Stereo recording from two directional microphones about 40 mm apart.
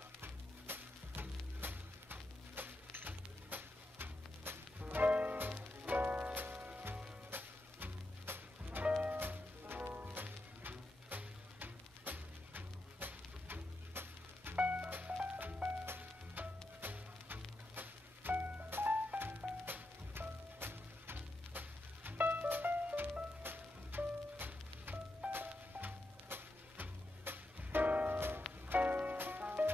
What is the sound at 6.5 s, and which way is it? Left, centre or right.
Music, right.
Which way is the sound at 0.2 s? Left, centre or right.
Right.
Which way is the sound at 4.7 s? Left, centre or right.
Right.